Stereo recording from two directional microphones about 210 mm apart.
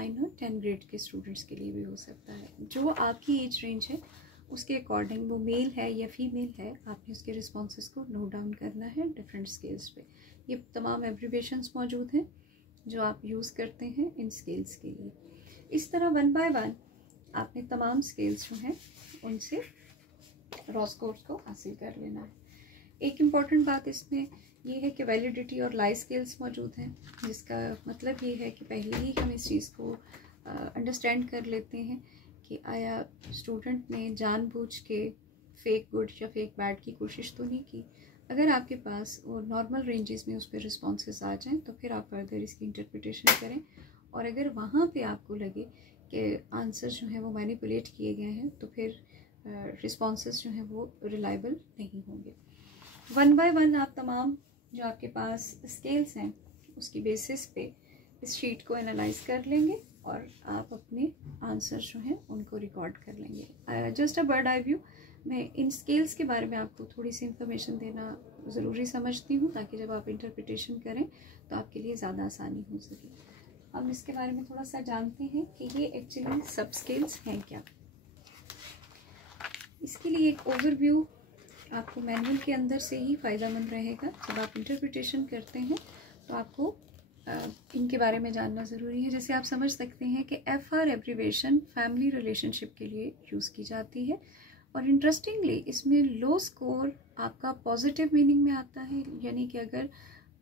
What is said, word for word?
I know ten grade के students के लिए भी हो सकता है। जो आपकी एज रेंज है उसके अकॉर्डिंग वो मेल है या फीमेल है, आपने उसके रिस्पॉन्सेस को नोट डाउन करना है डिफरेंट स्केल्स पे। ये तमाम एब्रीविएशंस मौजूद हैं जो आप यूज़ करते हैं इन स्केल्स के लिए। इस तरह वन बाय वन आपने तमाम स्केल्स जो हैं उनसे रॉ स्कोर्स को हासिल कर लेना है। एक इम्पॉर्टेंट बात इसमें ये है कि वैलिडिटी और लाई स्केल्स मौजूद हैं, जिसका मतलब ये है कि पहले ही हम इस चीज़ को अंडरस्टैंड कर लेते हैं कि आया स्टूडेंट ने जानबूझ के फ़ेक गुड या फेक बैड की कोशिश तो नहीं की। अगर आपके पास वो नॉर्मल रेंजेस में उस पर रिस्पॉन्सेस आ जाएं तो फिर आप फर्दर इसकी इंटरप्रिटेशन करें, और अगर वहाँ पे आपको लगे कि आंसर जो है वो मैनिपुलेट किए गए हैं तो फिर रिस्पॉन्सेस जो हैं वो रिलायबल नहीं होंगे। वन बाय वन आप तमाम जो आपके पास स्केल्स हैं उसकी बेसिस पे इस शीट को एनालाइज कर लेंगे और आप अपने आंसर जो हैं उनको रिकॉर्ड कर लेंगे। Just a bird eye view, मैं इन स्केल्स के बारे में आपको थोड़ी सी इंफॉर्मेशन देना ज़रूरी समझती हूँ ताकि जब आप इंटरप्रिटेशन करें तो आपके लिए ज़्यादा आसानी हो सके। अब इसके बारे में थोड़ा सा जानते हैं कि ये एक्चुअली सब स्केल्स हैं क्या। इसके लिए एक ओवरव्यू आपको मैनुअल के अंदर से ही फ़ायदेमंद रहेगा। जब आप इंटरप्रिटेशन करते हैं तो आपको आ, इनके बारे में जानना ज़रूरी है। जैसे आप समझ सकते हैं कि F R abbreviation family relationship के लिए यूज़ की जाती है, और इंटरेस्टिंगली इसमें लो स्कोर आपका पॉजिटिव मीनिंग में आता है, यानी कि अगर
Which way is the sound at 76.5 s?
45° right (ahead or behind).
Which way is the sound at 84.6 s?
40° right (ahead or behind).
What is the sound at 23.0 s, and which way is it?
A woman's voice, 45° right (ahead or behind).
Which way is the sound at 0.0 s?
40° right (ahead or behind).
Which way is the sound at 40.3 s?
40° right (ahead or behind).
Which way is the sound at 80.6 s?
40° right (ahead or behind).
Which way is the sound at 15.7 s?
40° right (ahead or behind).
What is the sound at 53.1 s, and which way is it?
A woman's voice, 45° right (ahead or behind).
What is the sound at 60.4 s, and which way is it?
A woman's voice, 45° right (ahead or behind).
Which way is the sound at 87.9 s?
45° right (ahead or behind).